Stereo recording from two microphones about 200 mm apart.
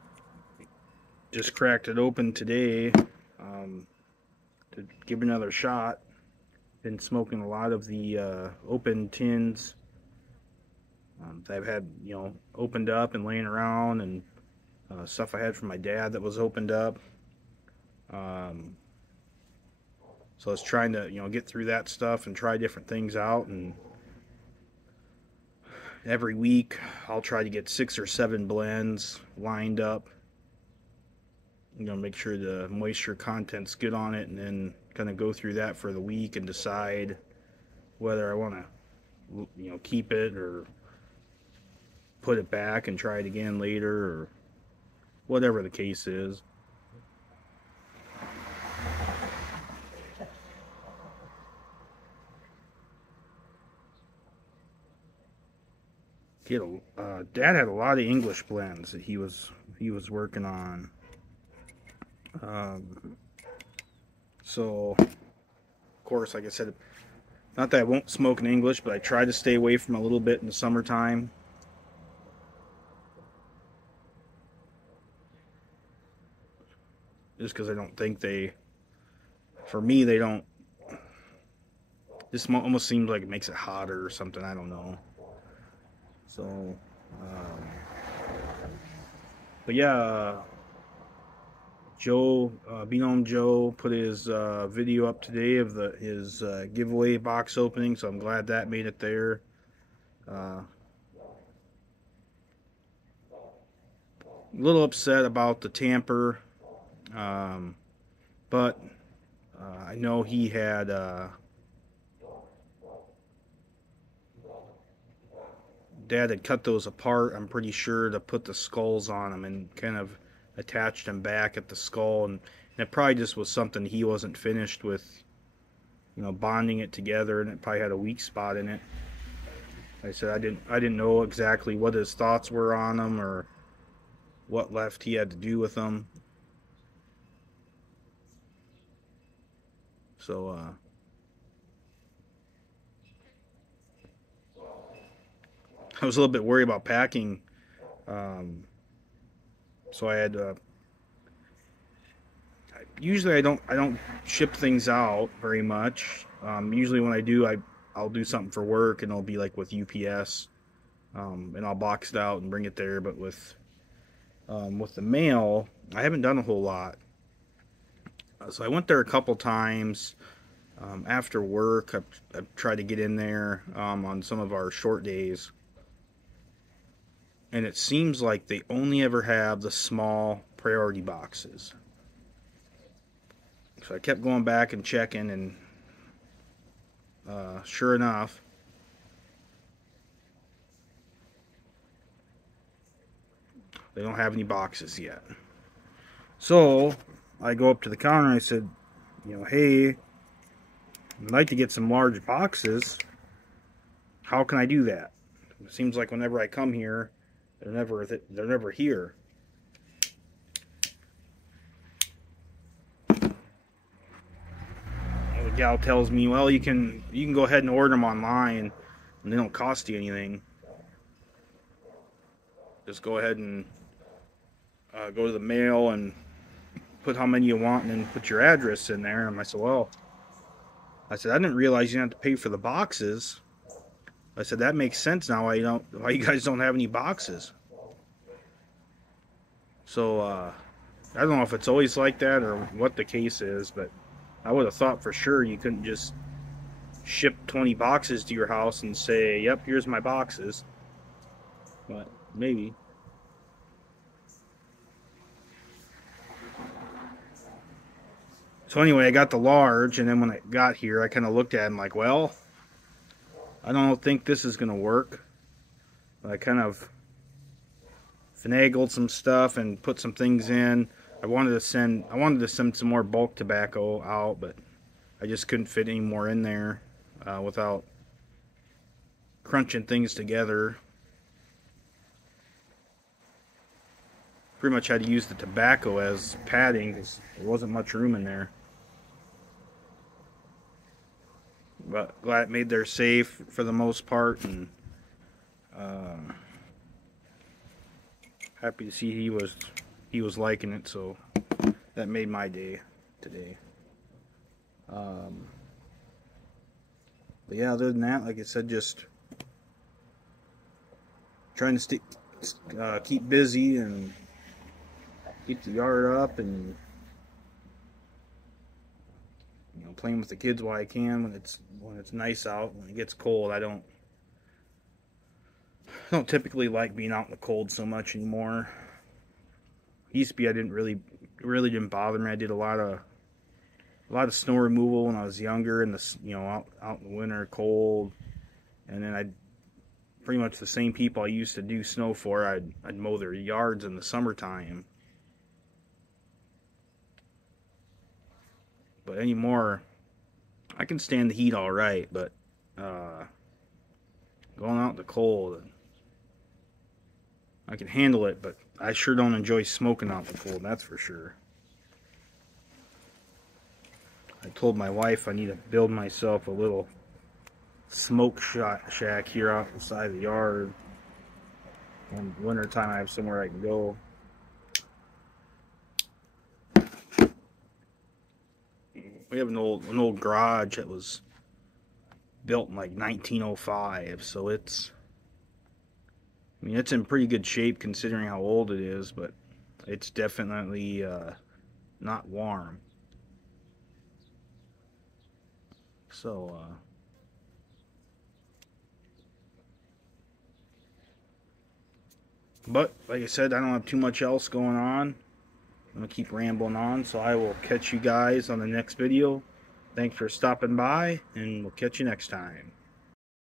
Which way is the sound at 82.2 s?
5° right (ahead or behind).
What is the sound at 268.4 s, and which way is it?
Speech, 10° right (ahead or behind).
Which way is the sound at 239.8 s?
Centre (ahead or behind).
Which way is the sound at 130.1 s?
10° right (ahead or behind).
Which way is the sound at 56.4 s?
5° right (ahead or behind).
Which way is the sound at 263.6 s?
5° right (ahead or behind).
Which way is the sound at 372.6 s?
15° right (ahead or behind).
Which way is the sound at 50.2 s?
40° right (ahead or behind).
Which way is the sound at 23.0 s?
5° right (ahead or behind).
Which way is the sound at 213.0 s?
45° left (ahead or behind).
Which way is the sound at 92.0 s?
10° right (ahead or behind).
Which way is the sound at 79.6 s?
5° right (ahead or behind).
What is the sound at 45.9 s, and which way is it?
Speech, 5° right (ahead or behind).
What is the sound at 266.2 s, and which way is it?
Speech, 10° right (ahead or behind).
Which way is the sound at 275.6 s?
5° right (ahead or behind).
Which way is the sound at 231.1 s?
Centre (ahead or behind).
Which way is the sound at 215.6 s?
10° right (ahead or behind).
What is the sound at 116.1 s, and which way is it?
Speech, 5° right (ahead or behind).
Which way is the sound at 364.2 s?
5° right (ahead or behind).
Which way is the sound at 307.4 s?
20° right (ahead or behind).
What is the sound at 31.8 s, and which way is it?
Speech, 5° right (ahead or behind).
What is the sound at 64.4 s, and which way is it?
Speech, 10° right (ahead or behind).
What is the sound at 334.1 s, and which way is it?
Speech, 10° right (ahead or behind).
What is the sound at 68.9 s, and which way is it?
Speech, 5° right (ahead or behind).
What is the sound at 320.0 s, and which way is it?
Speech, 15° right (ahead or behind).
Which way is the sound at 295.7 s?
10° right (ahead or behind).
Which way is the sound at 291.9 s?
10° right (ahead or behind).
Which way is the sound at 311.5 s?
15° right (ahead or behind).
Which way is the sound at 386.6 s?
Centre (ahead or behind).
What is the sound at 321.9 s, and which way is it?
Speech, 15° right (ahead or behind).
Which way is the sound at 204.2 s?
10° right (ahead or behind).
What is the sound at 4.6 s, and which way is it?
Speech, 10° right (ahead or behind).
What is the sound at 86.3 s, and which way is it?
Speech, 15° right (ahead or behind).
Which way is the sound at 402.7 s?
5° right (ahead or behind).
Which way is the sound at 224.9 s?
5° right (ahead or behind).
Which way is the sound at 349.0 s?
5° right (ahead or behind).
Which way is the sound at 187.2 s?
Centre (ahead or behind).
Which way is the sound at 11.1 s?
10° right (ahead or behind).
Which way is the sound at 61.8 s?
10° right (ahead or behind).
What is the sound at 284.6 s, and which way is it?
Speech, 5° right (ahead or behind).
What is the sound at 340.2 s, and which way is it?
Speech, 10° right (ahead or behind).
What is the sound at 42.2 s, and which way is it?
Speech, 5° right (ahead or behind).